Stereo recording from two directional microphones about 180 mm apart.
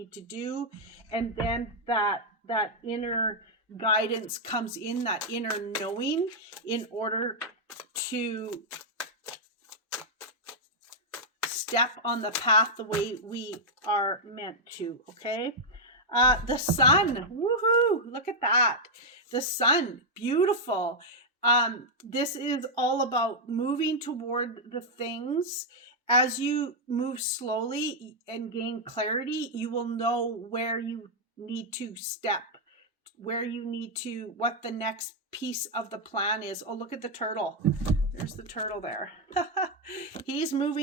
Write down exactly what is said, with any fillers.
need to do, and then that that inner guidance comes in, that inner knowing, in order to step on the path the way we are meant to. Okay, uh the sun, woohoo, look at that, the sun, beautiful. Um this is all about moving toward the things. As you move slowly and gain clarity, you will know where you need to step, where you need to, what the next piece of the plan is. Oh, look at the turtle. There's the turtle there. He's moving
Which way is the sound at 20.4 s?
25° left (ahead or behind).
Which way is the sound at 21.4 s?
30° left (ahead or behind).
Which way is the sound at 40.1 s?
30° left (ahead or behind).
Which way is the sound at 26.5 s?
35° left (ahead or behind).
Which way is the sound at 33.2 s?
30° left (ahead or behind).